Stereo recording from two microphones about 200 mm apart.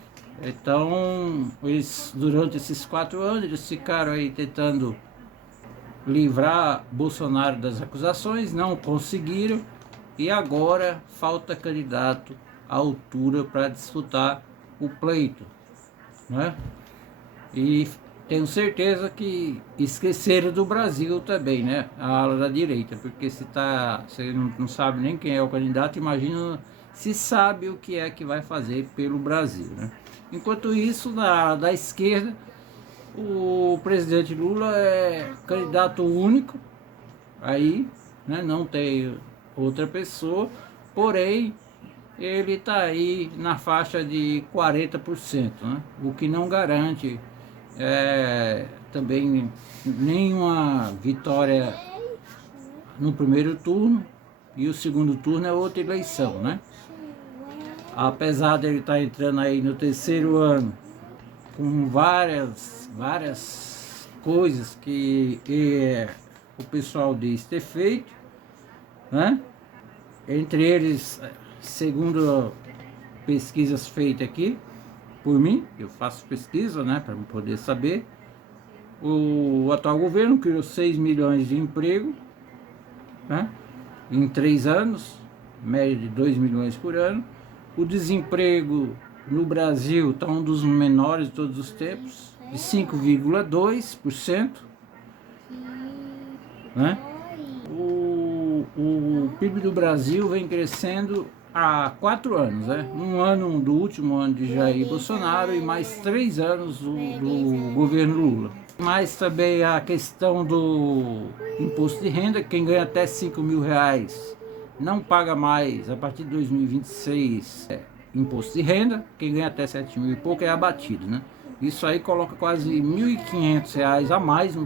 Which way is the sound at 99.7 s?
20° right (ahead or behind).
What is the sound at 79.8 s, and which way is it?
Speech, 15° right (ahead or behind).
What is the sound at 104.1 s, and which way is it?
Speech, 15° right (ahead or behind).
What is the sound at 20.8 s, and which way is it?
Speech, 20° right (ahead or behind).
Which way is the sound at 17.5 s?
20° right (ahead or behind).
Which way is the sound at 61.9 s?
20° right (ahead or behind).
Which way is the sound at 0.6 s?
20° right (ahead or behind).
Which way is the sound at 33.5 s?
20° right (ahead or behind).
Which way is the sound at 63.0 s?
20° right (ahead or behind).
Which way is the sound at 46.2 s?
20° right (ahead or behind).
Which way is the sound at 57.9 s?
20° right (ahead or behind).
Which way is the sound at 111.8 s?
15° right (ahead or behind).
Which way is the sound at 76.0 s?
15° right (ahead or behind).